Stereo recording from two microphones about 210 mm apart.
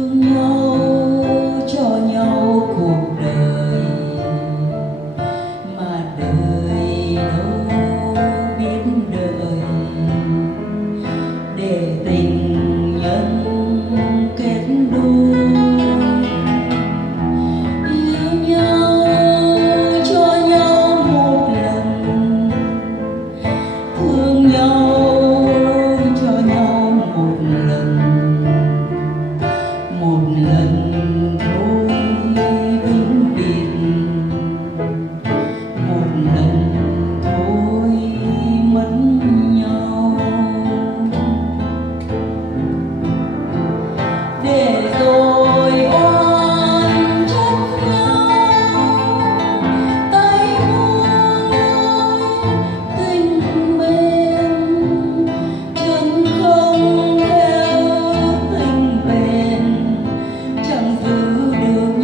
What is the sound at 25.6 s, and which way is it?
Music, 65° right (ahead or behind).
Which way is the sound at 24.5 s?
30° right (ahead or behind).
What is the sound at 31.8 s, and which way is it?
Music, 30° right (ahead or behind).